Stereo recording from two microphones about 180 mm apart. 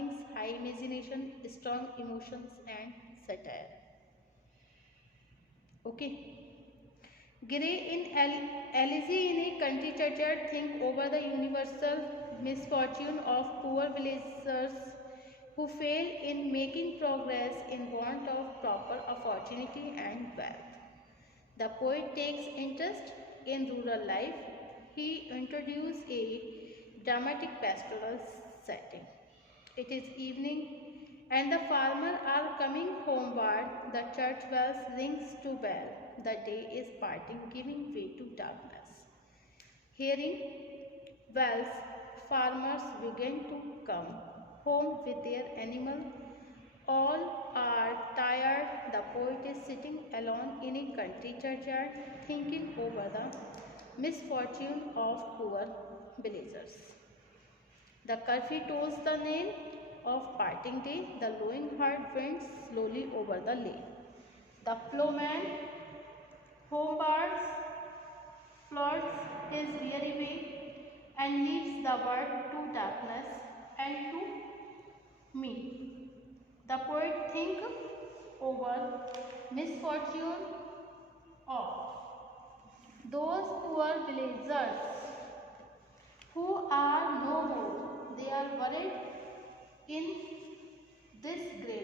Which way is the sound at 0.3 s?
55° left (ahead or behind).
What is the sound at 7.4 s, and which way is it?
A woman's voice, 55° left (ahead or behind).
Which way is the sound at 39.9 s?
55° left (ahead or behind).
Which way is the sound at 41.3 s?
60° left (ahead or behind).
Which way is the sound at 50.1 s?
55° left (ahead or behind).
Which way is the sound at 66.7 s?
10° left (ahead or behind).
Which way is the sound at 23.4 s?
60° left (ahead or behind).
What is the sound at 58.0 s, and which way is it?
A woman's voice, 60° left (ahead or behind).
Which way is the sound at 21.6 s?
60° left (ahead or behind).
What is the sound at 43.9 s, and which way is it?
A woman's voice, 60° left (ahead or behind).